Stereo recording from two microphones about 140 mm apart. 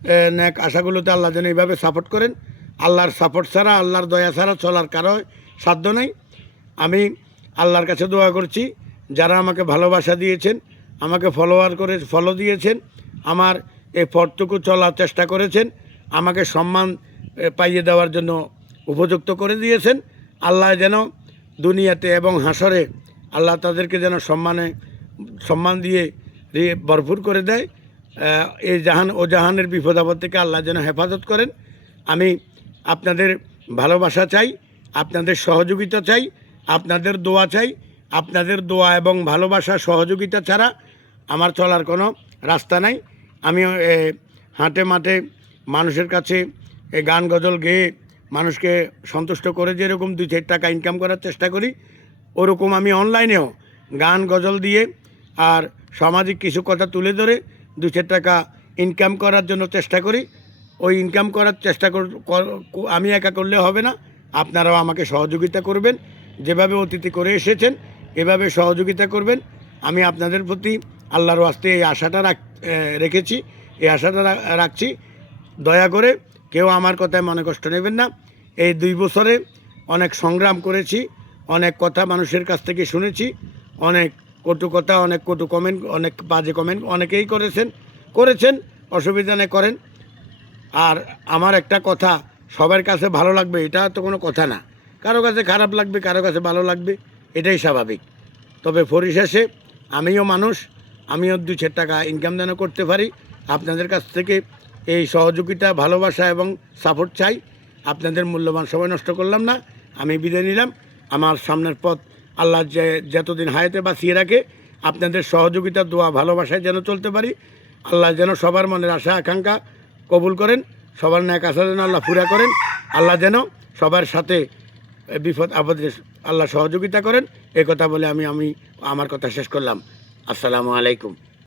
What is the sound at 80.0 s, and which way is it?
Speech, 20° right (ahead or behind).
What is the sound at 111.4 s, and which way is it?
Speech, 15° right (ahead or behind).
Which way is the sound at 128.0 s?
20° right (ahead or behind).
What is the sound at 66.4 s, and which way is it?
Speech, 20° right (ahead or behind).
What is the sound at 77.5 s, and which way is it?
Speech, 20° right (ahead or behind).